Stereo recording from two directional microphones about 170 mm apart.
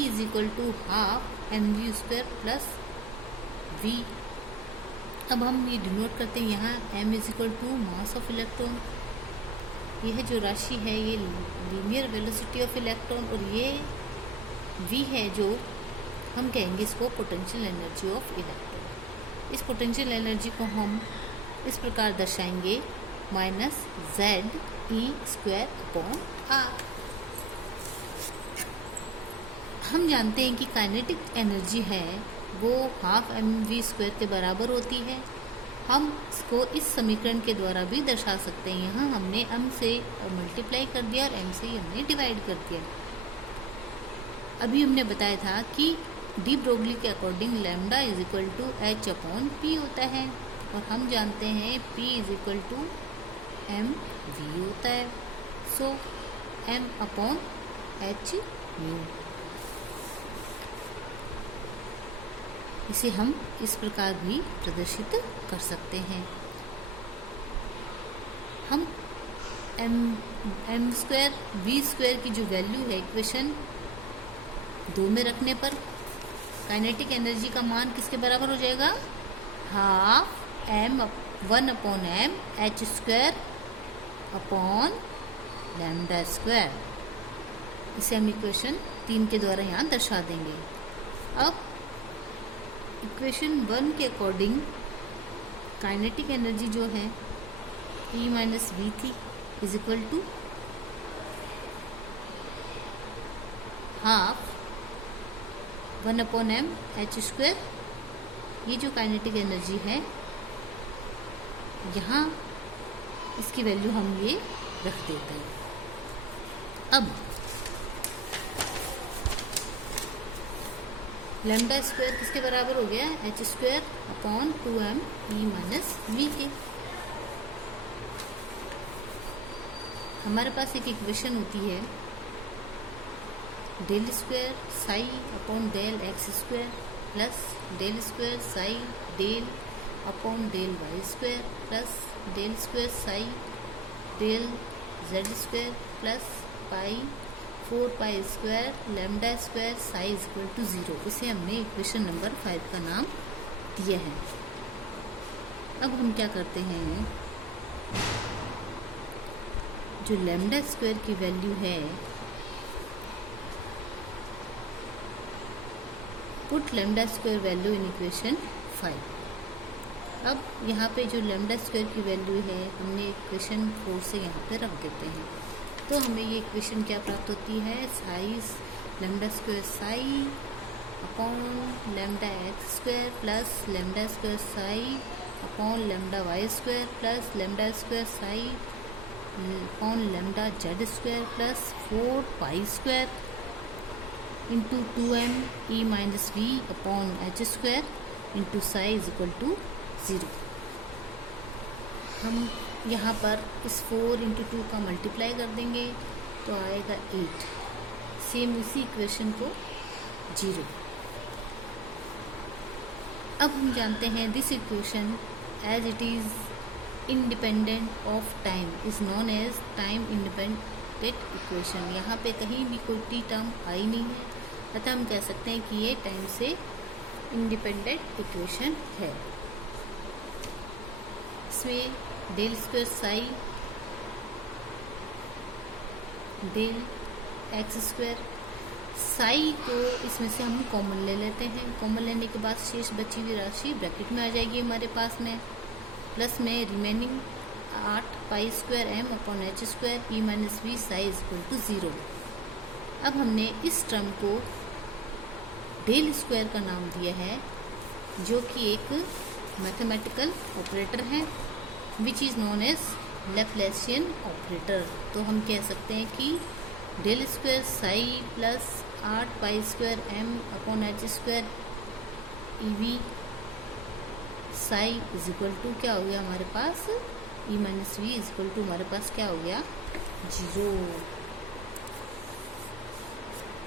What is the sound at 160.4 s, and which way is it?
Speech, 65° right (ahead or behind).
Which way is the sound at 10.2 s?
50° right (ahead or behind).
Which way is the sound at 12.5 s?
55° right (ahead or behind).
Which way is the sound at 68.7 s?
60° right (ahead or behind).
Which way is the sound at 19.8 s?
55° right (ahead or behind).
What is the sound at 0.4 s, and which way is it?
Speech, 60° right (ahead or behind).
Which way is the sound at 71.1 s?
60° right (ahead or behind).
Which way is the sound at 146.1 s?
60° right (ahead or behind).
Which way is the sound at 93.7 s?
70° right (ahead or behind).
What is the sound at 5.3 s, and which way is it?
Speech, 60° right (ahead or behind).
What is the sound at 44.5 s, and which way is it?
Speech, 65° right (ahead or behind).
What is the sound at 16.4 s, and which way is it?
Speech, 55° right (ahead or behind).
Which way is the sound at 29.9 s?
60° right (ahead or behind).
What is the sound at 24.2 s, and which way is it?
Speech, 55° right (ahead or behind).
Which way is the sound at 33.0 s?
60° right (ahead or behind).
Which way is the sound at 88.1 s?
55° right (ahead or behind).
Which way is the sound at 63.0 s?
65° right (ahead or behind).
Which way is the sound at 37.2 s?
60° right (ahead or behind).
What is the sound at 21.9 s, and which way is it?
Speech, 55° right (ahead or behind).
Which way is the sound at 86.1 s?
70° right (ahead or behind).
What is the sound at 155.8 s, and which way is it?
Speech, 65° right (ahead or behind).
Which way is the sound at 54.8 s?
65° right (ahead or behind).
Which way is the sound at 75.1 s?
65° right (ahead or behind).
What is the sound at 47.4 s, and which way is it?
Speech, 60° right (ahead or behind).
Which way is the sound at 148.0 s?
60° right (ahead or behind).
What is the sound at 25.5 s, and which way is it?
Speech, 55° right (ahead or behind).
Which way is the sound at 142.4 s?
60° right (ahead or behind).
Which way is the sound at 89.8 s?
65° right (ahead or behind).